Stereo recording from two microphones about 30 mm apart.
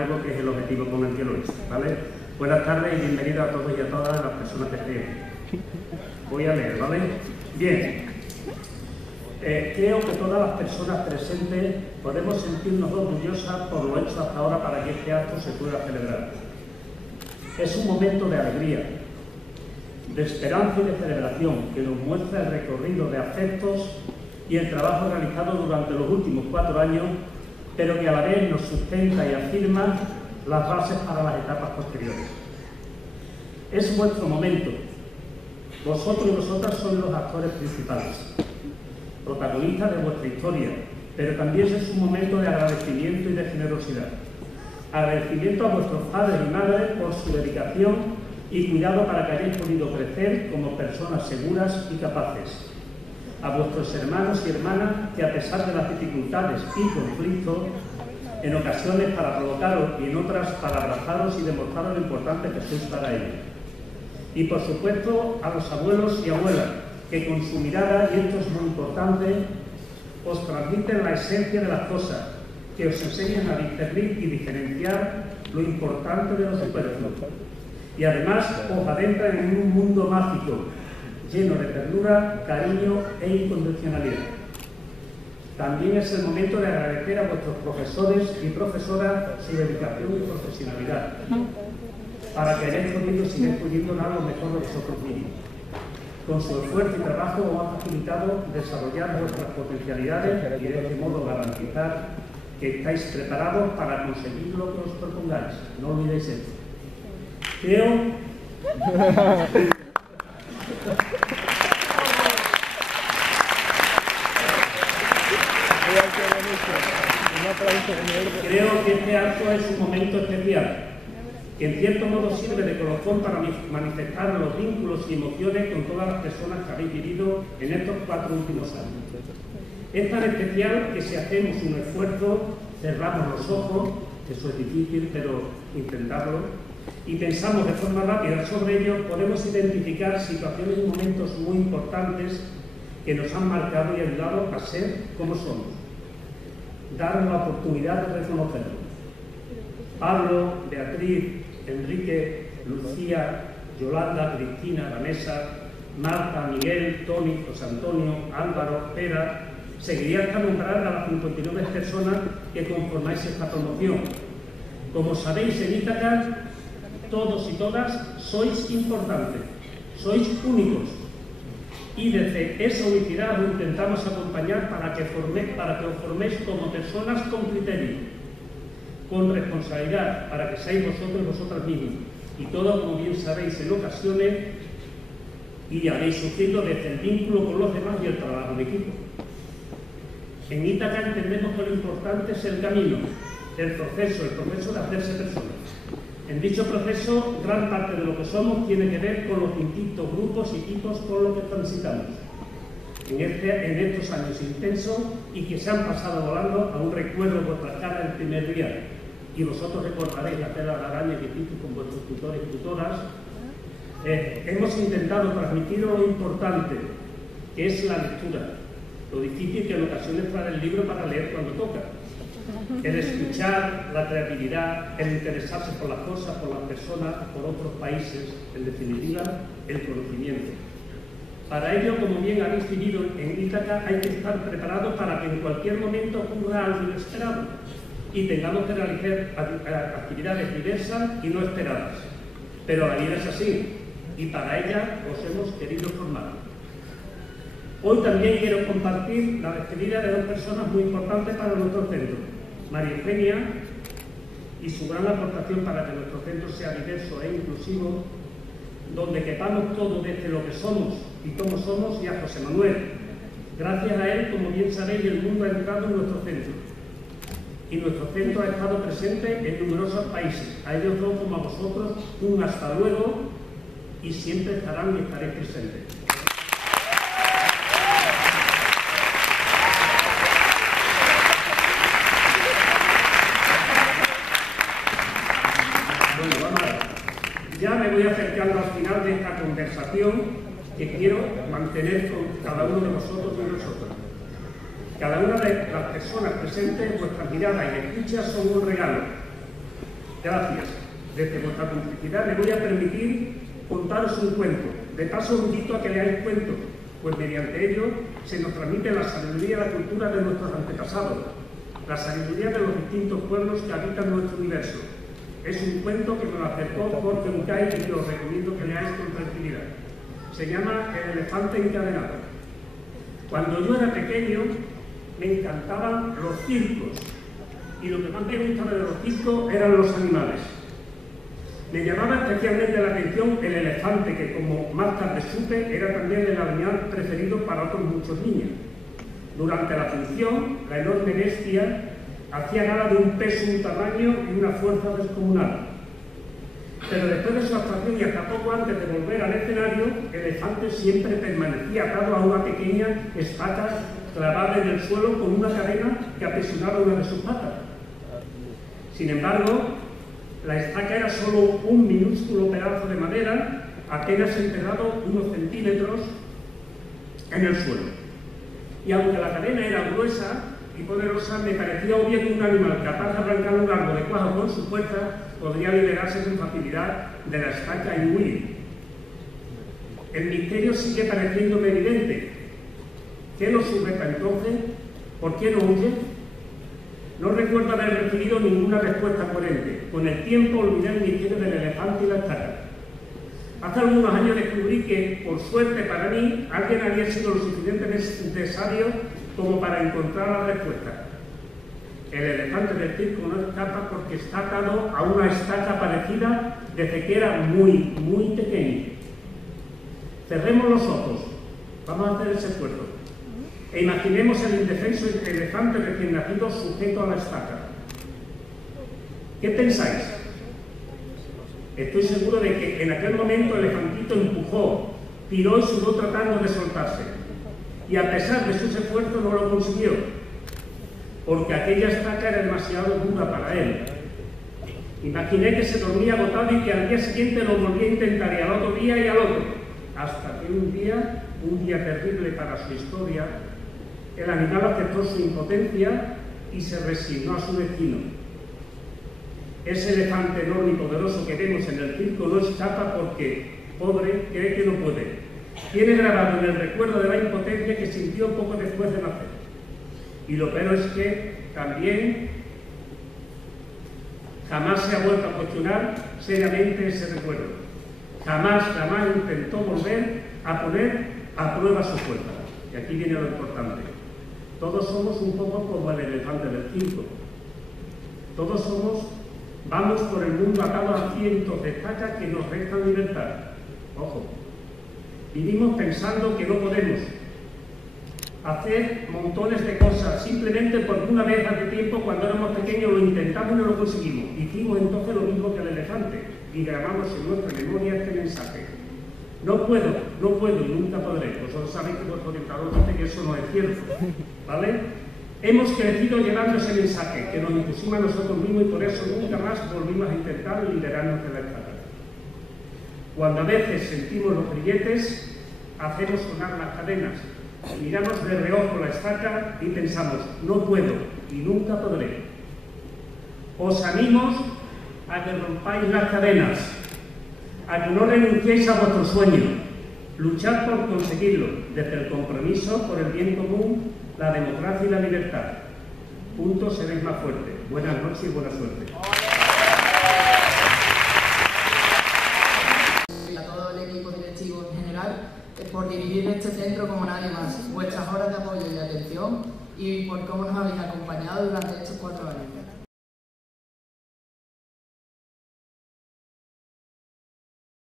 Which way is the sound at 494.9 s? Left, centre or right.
Centre.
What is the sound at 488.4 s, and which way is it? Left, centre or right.
A man's voice, centre.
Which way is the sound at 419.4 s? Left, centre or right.
Centre.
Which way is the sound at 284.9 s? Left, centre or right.
Right.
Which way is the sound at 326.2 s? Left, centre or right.
Right.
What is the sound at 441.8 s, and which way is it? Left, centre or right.
A man's voice, centre.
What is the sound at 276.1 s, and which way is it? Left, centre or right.
Applause, right.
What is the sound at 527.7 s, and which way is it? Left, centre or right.
A man's voice, centre.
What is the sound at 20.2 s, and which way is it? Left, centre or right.
A man's voice, centre.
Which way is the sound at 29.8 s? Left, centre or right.
Centre.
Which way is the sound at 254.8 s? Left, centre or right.
Centre.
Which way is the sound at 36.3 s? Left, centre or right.
Right.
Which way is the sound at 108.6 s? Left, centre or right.
Centre.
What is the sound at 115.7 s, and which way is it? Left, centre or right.
Applause, centre.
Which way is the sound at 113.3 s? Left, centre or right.
Centre.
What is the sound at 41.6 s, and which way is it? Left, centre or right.
Speech, centre.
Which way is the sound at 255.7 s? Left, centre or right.
Centre.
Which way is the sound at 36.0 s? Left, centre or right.
Centre.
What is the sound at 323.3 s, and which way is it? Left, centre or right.
A man's voice, centre.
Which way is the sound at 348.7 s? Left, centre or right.
Centre.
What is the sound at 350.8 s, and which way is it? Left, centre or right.
A man's voice, centre.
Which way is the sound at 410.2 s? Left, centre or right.
Centre.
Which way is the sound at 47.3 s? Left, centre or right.
Centre.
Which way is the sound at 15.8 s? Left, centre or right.
Centre.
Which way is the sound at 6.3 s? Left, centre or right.
Centre.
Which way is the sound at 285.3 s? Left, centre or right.
Right.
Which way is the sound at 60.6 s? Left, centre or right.
Centre.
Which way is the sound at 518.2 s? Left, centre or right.
Centre.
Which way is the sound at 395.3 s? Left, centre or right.
Centre.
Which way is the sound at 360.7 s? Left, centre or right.
Centre.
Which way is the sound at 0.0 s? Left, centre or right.
Centre.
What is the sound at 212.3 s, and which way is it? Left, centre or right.
A man's voice, centre.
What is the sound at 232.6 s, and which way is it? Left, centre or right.
A man's voice, centre.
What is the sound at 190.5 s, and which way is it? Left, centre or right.
A man's voice, centre.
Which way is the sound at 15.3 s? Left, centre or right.
Centre.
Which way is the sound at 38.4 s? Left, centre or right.
Left.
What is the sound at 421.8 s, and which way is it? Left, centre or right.
A man's voice, centre.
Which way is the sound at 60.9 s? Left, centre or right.
Centre.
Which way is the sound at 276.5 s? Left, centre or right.
Right.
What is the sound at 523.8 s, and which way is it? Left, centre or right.
A man's voice, centre.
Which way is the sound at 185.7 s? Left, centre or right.
Centre.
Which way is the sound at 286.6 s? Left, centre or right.
Right.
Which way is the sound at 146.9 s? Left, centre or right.
Centre.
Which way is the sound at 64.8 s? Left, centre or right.
Centre.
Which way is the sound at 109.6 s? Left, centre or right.
Right.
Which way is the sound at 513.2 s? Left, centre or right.
Centre.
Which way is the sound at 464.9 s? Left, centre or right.
Centre.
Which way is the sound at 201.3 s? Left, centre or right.
Centre.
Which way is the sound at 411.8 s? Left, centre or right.
Centre.